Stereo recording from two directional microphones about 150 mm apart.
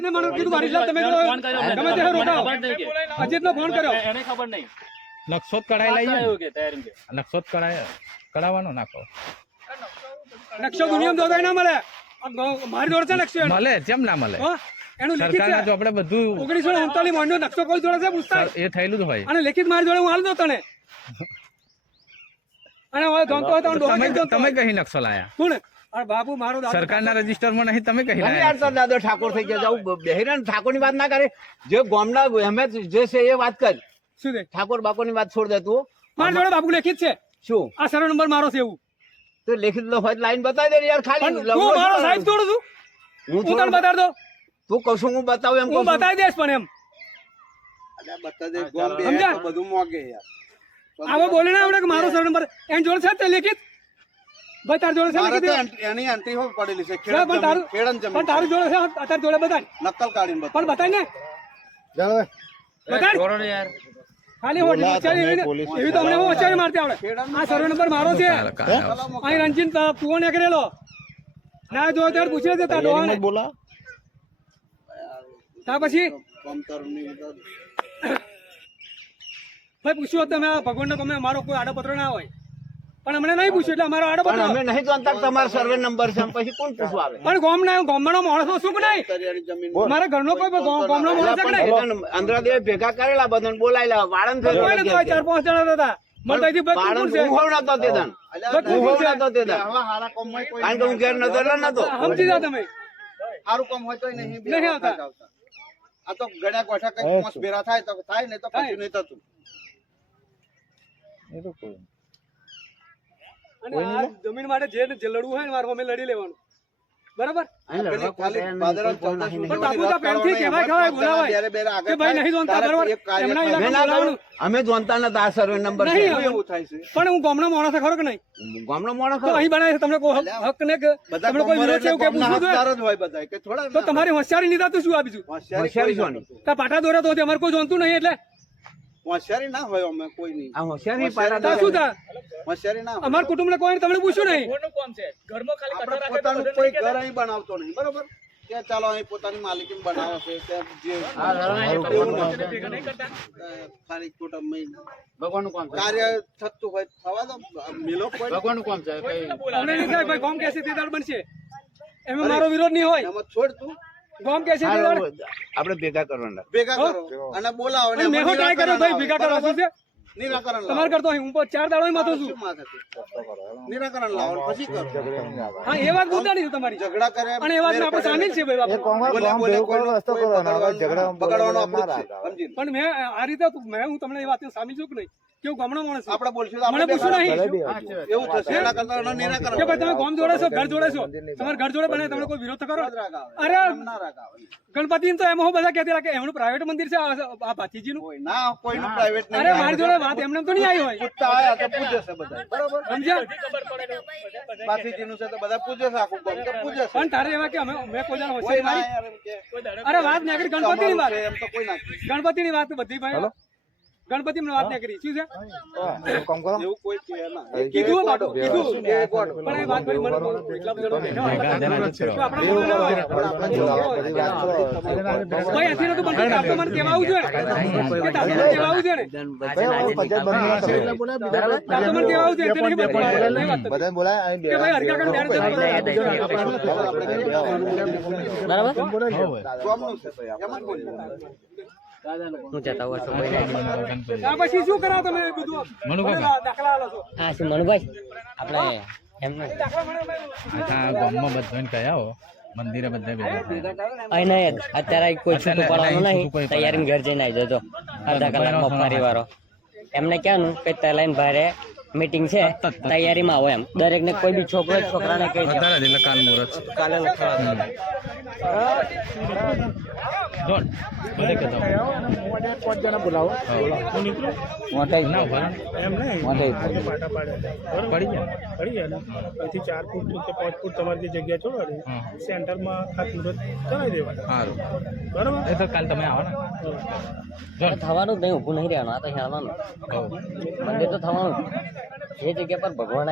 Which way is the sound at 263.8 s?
25° left (ahead or behind).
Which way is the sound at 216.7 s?
5° right (ahead or behind).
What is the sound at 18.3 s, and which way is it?
Speech, 90° left.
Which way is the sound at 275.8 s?
25° left (ahead or behind).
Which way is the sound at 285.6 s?
70° left (ahead or behind).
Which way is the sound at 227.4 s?
20° left (ahead or behind).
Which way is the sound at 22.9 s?
Centre (ahead or behind).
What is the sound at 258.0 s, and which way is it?
A man's voice, 60° left (ahead or behind).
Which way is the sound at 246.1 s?
25° left (ahead or behind).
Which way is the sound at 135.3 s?
5° right (ahead or behind).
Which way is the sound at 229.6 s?
20° left (ahead or behind).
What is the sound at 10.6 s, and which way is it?
A man's voice, centre (ahead or behind).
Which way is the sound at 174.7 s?
30° left (ahead or behind).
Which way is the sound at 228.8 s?
Centre (ahead or behind).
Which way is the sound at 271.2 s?
55° left (ahead or behind).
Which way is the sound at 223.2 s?
25° left (ahead or behind).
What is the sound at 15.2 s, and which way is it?
A man's voice, 85° left.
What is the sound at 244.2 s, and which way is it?
A man's voice, 15° left (ahead or behind).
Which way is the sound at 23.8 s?
90° left.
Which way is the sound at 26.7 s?
90° left.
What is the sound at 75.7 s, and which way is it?
A man's voice, centre (ahead or behind).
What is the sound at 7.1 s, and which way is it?
Speech, 70° left (ahead or behind).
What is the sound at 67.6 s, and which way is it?
Speech, 10° left (ahead or behind).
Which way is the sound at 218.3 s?
25° left (ahead or behind).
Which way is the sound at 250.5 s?
75° left (ahead or behind).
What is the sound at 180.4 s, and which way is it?
A man's voice, 25° left (ahead or behind).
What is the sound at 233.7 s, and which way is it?
Speech, 30° left (ahead or behind).